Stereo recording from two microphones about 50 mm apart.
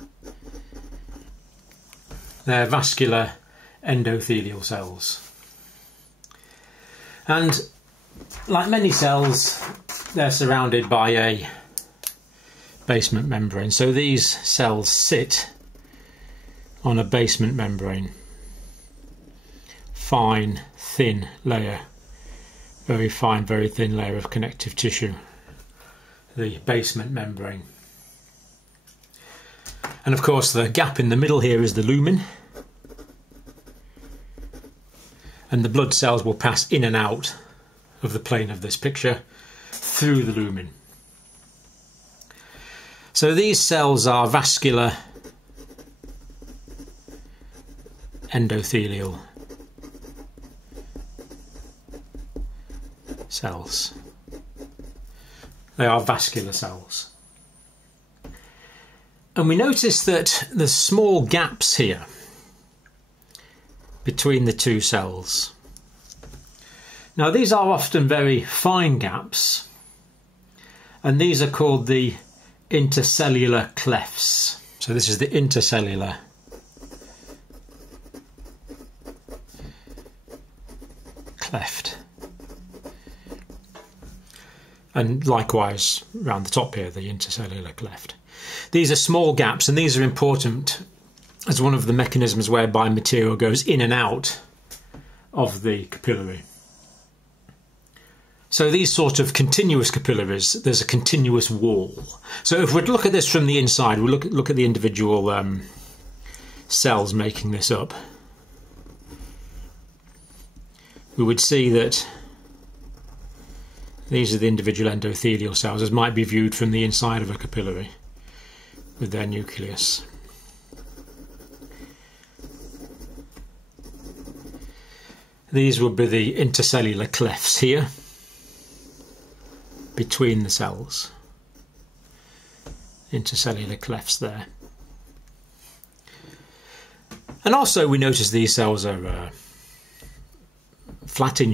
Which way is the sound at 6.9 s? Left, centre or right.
Left.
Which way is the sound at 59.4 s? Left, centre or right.
Left.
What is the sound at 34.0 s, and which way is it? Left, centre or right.
Writing, centre.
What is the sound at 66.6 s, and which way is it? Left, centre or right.
Speech, centre.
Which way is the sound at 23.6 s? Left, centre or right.
Centre.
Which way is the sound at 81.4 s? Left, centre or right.
Centre.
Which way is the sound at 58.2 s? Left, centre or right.
Left.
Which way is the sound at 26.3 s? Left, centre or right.
Centre.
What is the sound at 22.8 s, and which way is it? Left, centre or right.
Speech, centre.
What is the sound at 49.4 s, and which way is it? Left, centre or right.
Writing, centre.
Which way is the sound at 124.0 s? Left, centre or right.
Centre.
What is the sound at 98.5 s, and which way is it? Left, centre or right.
Speech, left.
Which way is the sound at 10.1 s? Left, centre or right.
Left.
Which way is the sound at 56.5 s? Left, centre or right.
Left.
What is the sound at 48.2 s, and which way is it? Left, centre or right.
Speech, centre.